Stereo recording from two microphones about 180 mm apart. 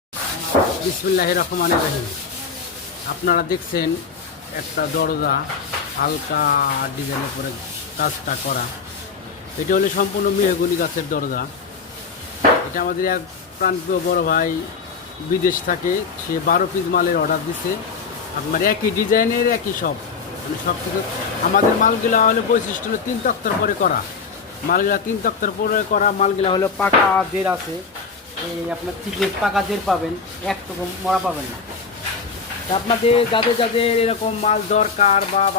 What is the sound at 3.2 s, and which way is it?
Speech, 55° left (ahead or behind).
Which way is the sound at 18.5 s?
50° left (ahead or behind).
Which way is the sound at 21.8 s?
45° left (ahead or behind).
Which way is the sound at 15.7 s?
50° left (ahead or behind).